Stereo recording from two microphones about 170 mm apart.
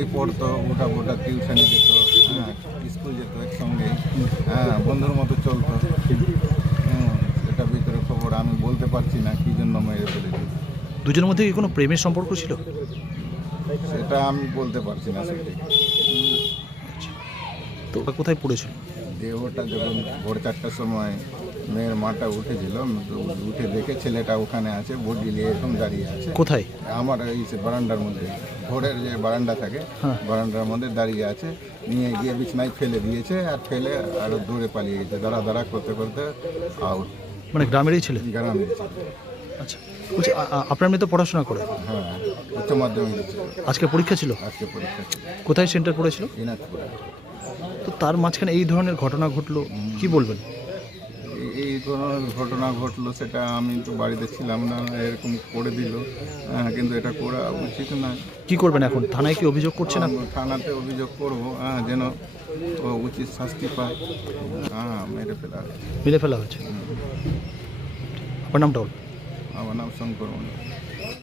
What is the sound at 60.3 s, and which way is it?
Speech, 20° right (ahead or behind).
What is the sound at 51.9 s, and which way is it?
Speech, 15° right (ahead or behind).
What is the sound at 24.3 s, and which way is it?
Speech, 20° right (ahead or behind).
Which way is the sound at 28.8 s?
25° right (ahead or behind).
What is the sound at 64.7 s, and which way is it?
Speech, 15° right (ahead or behind).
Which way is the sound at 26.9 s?
25° right (ahead or behind).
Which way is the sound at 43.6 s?
Centre (ahead or behind).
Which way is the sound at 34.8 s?
25° right (ahead or behind).